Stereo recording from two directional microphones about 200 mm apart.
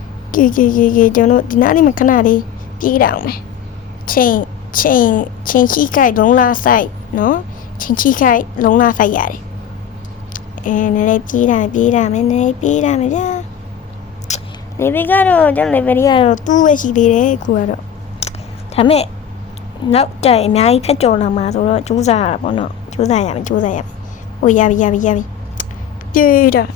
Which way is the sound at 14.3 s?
35° left (ahead or behind).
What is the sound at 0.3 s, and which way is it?
A woman's voice, 40° left (ahead or behind).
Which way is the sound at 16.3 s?
40° left (ahead or behind).